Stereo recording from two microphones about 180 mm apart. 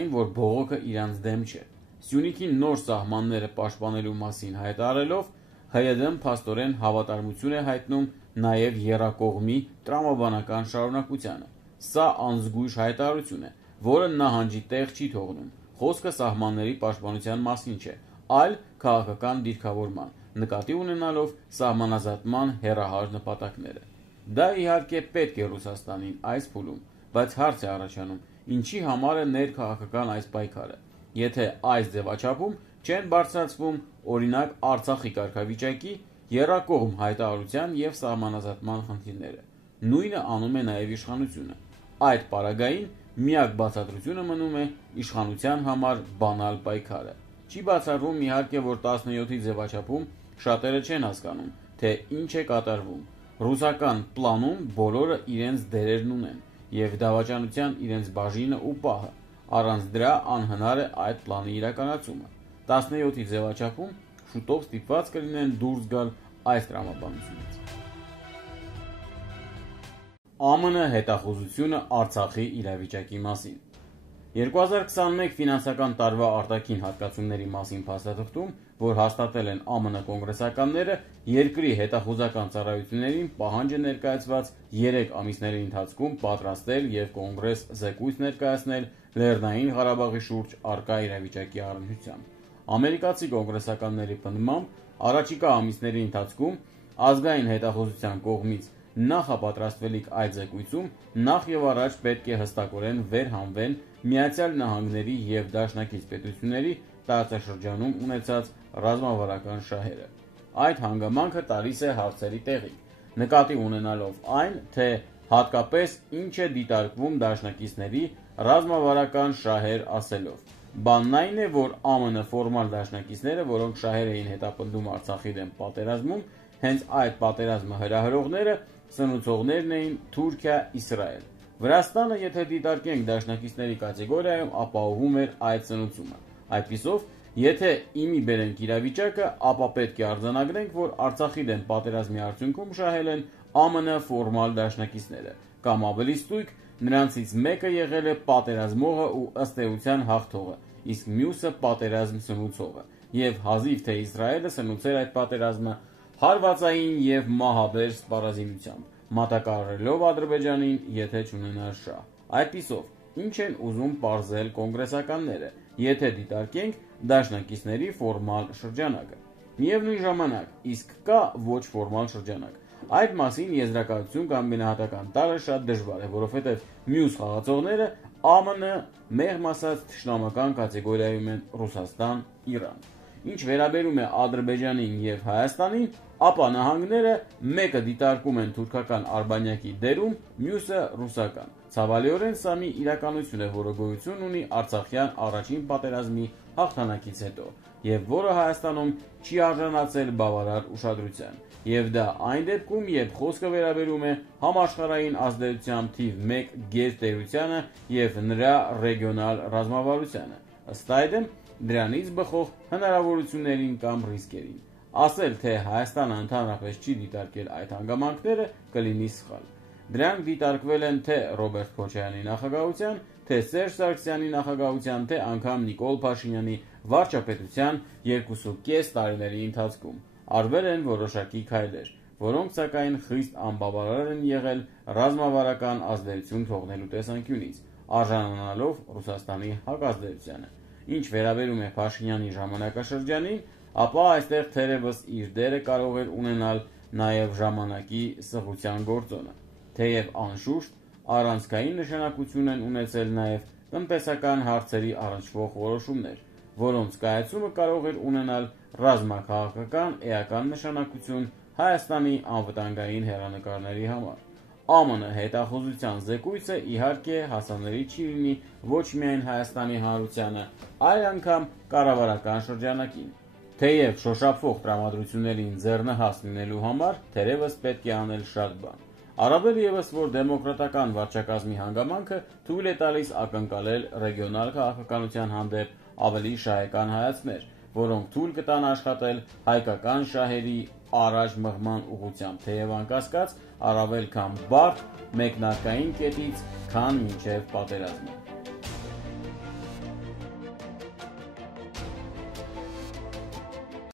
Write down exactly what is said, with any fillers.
որ բողոքը իրանց դեմ չէ։ Սյունիքի նոր սահմանները պաշտպանելու մասին հայտարարելով Հ Յ D-ն փաստորեն հավատարմություն է հայտնում նաև եռակողմի տրամաբանական շարունակությանը։ Սա անզգույշ հայտարարություն է, որը նահանջի տեղ չի թողնում։ Խոսքը սահմանների պաշտպանության մասին չէ, այլ քաղաքական դիրքավորման, նկատի ունենալով սահմանազատման հեռահար նպատակները։ Դա իհարկե պետք է Ռուսաստանին այս փուլում, բայց հարց է առաջանում, ինչի համար է ներքաղաքական այս պայքարը։ Եթե այս ձևաչափում չեն բարձրացվում օրինակ Արցախի կարգավիճակի, եռակողմ հայտարարության և սահմանազատման խնդիրները, նույնը անում է նաև իշխանությունը։ Այդ պարագային միակ բացատրությունը մնում է իշխանության համար բանալ պայքարը։ Չի բացառվում իհարկե, որ տասնյոթի ձևաչափում շատերը չեն հասկանում, թե ինչ է կատարվում։ Ռուսական պլանում բոլորը իրենց դերերն ունեն և դավաճանության իրենց բաժինը ու պահը, առանց դրա անհնար է այդ պլանի իրականացումը։ տասնյոթի ձևաչափում շուտով ստիպված կլինեն դուրս գալ այս տրամաբանությունից։ Ա M N հետախուզությունը Արցախի իրավիճակի մասին։ երկու հազար քսաներկու ֆինանսական տարվա արտաքին հատկացումների մասին փաստաթղթում, որ հաստատել են Ա M N կոնգրեսականները, երկրի հետախուզական ծառայություններին պահանջ է ներկայացված երեք ամիսների ընթացքում պատրաստել և կոնգրես զեկույց ներկայացնել Լեռնային Ղարաբաղի շուրջ առկա իրավիճակի առնչությամբ։ Ամերիկացի կոնգրեսականների պնդմամբ առաջիկա ամիսների ընթացքում ազգային հետախուզության կողմից նախապատրաստվելիք այդ զեկույցում նախ եւ առաջ պետք է հստակորեն վերհանվեն Միացյալ Նահանգների եւ դաշնակից պետությունների տարածաշրջանում ունեցած ռազմավարական շահերը։ Այդ հանգամանքը տալիս է հարցերի տեղիք, նկատի ունենալով այն, թե հատկապես ինչ է դիտարկվում դաշնակիցների ռազմավարական շահեր ասելով։ Բանն այն է, որ Ա M N ֆորմալ դաշնակիցները, որոնք շահեր էին հետապնդում Արցախի դեմ պատերազմում, հենց այդ պատերազմը հրահրողները սնուցողներն էին Թուրքիա, Իսրայել։ Վրաստանը, եթե դիտարկենք դաշնակիցների կատեգորիայում, ապահովում էր այդ սնուցումը։ Այդպիսով, եթե իմի բերենք իրավիճակը, ապա պետք է արձանագրենք, որ Արցախի դեմ պատերազմի արդյունքում շահել են Ա M N ֆորմալ դաշնակիցները, կամ ավելի ստույգ, նրանցից մեկը եղել է պատերազմողը ու ըստ էության հաղթողը, իսկ մյուսը պատերազմ սնուցողը, և հազիվ թե Իսրայելը սնուցեր այդ պատերազմը հարվածային և մահաբեր սպառազինությամբ, մատակարարելով Ադրբեջանին, եթե չունենար շահ։ Այդպիսով, ինչ են ուզում պարզել կոնգրեսականները, եթե դիտարկենք դաշնակիցների ֆորմալ շրջանակը։ Միևնույն ժամանակ, իսկ կա ոչ ֆորմալ շրջանակ։ Այդ մասին եզրակացություն կամ գնահատական տալը շատ դժվար է, որովհետև մյուս խաղացողները ԱՄՆ մեղմ ասած թշնամական կատեգորիայում են Ռուսաստան, Իրան։ Ինչ վերաբերում է Ադրբեջանին եւ Հայաստանին, ապա նահանգները մեկը դիտարկում են թուրքական արբանյակի դերում, մյուսը ռուսական։ Ցավալիորեն սա մի իրականություն է, որը գոյություն ունի Արցախյան առաջին պատերազմի հաղթանակից հետո, եւ որը Հայաստանում չի արժանացել բավարար ուշադրության։ Եվ դա այն դեպքում, երբ խոսքը վերաբերում է համաշխարհային ազդեցությամբ թիվ մեկ գերտերությանը եւ նրա ռեգիոնալ ռազմավարությանը, ըստ այդմ դրանից բխող հնարավորություններին կամ ռիսկերին։ Ասել, թե Հայաստանը ընդհանրապես չի դիտարկել այդ հանգամանքները, կլինի սխալ։ Դրանք դիտարկվել են թե Ռոբերտ Քոչարյանի նախագահության, թե Սերժ Սարգսյանի նախագահության, թե անգամ Նիկոլ Փաշինյանի վարչապետության երկուսու կես տարիների ընթացքում։ Արվել են որոշակի քայլեր, որոնք սակայն խիստ անբավարար են եղել ռազմավարական ազդեցություն թողնելու տեսանկյունից, արժանանալով Ռուսաստանի հակազդեցությանը։ Ինչ վերաբերում է Փաշինյանի ժամանակաշրջանին, ապա այստեղ թերևս իր դերը կարող էր ունենալ նաև ժամանակի սղության գործոնը, թեև անշուշտ առանցքային նշանակություն են ունեցել նաև տնտեսական հարցերի առնչվող որոշումներ, որոնց կայացումը կարող էր ունենալ ռազմաքաղաքական էական նշանակություն Հայաստանի անվտանգային հեռանկարների համար։ ԱՄՆ հետախուզության զեկույցը իհարկե հասանելի չի լինի ոչ միայն Հայաստանի հանրությանը, այլ անգամ կառավարական շրջանակին։ Թեև շոշափվող տրամադրություններին ձեռնհաս լինելու համար թերևս պետք է անել շատ բան։ Առավել ևս, որ դեմոկրատական վարչակազմի հանգամանքը թույլ է տալիս ակնկալել ռեգիոնալ քաղաքականության հանդեպ ավելի շահեկան հայացքներ, որոնք թույլ կտան աշխատել հայկական շահերի առաջ մղման ուղղությամբ, թեև անկասկած առավել քան բարդ մեկնարկային կետից, քան մինչև պատերազմը։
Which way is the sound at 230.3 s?
10° left (ahead or behind).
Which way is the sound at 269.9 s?
35° left (ahead or behind).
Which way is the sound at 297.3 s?
15° left (ahead or behind).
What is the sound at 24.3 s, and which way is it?
Speech, centre (ahead or behind).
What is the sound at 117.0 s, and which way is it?
Speech, 10° left (ahead or behind).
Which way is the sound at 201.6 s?
10° left (ahead or behind).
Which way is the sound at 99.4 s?
10° left (ahead or behind).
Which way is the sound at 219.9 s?
10° left (ahead or behind).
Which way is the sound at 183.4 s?
10° left (ahead or behind).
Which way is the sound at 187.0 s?
10° left (ahead or behind).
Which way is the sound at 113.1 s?
10° left (ahead or behind).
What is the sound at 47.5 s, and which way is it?
Speech, centre (ahead or behind).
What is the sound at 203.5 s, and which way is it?
Speech, 10° left (ahead or behind).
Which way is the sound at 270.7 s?
20° left (ahead or behind).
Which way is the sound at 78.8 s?
10° left (ahead or behind).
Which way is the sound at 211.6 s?
10° left (ahead or behind).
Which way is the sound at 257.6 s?
10° left (ahead or behind).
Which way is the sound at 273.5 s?
5° left (ahead or behind).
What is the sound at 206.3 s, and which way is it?
Speech, 5° left (ahead or behind).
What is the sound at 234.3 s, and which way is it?
Speech, 15° left (ahead or behind).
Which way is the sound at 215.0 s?
10° left (ahead or behind).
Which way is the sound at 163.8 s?
10° left (ahead or behind).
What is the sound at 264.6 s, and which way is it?
A man's voice, 15° left (ahead or behind).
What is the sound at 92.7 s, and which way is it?
Speech, 15° left (ahead or behind).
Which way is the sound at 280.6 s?
15° left (ahead or behind).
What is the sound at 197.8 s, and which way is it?
Speech, 5° left (ahead or behind).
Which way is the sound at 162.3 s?
10° left (ahead or behind).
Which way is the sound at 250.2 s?
10° left (ahead or behind).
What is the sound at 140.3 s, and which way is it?
Speech, 10° left (ahead or behind).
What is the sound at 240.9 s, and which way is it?
Speech, 10° left (ahead or behind).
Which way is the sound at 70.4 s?
5° left (ahead or behind).